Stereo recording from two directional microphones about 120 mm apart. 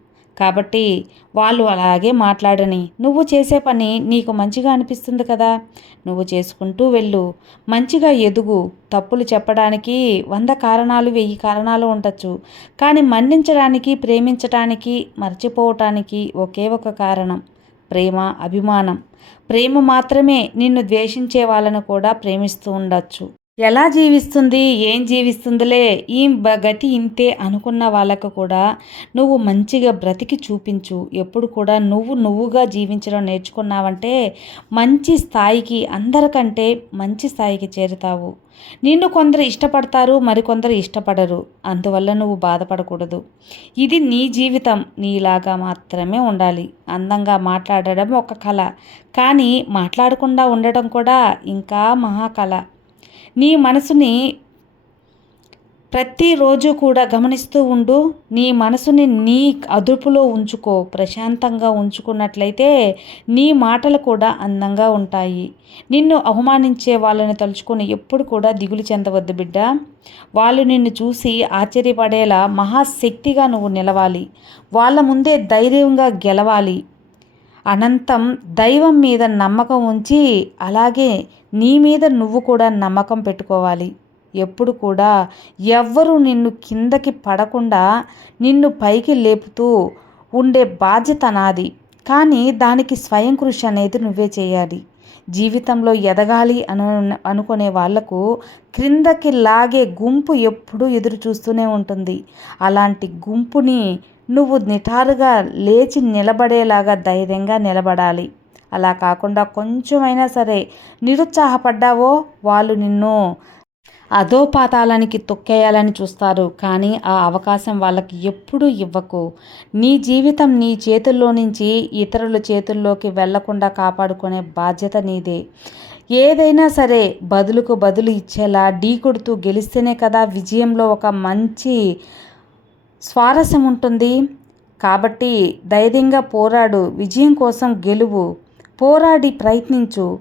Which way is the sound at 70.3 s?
60° left (ahead or behind).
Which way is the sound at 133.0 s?
30° left (ahead or behind).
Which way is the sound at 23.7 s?
25° left (ahead or behind).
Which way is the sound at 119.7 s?
30° left (ahead or behind).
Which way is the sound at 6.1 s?
60° left (ahead or behind).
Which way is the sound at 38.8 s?
65° left (ahead or behind).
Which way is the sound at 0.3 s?
55° left (ahead or behind).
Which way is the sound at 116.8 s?
40° left (ahead or behind).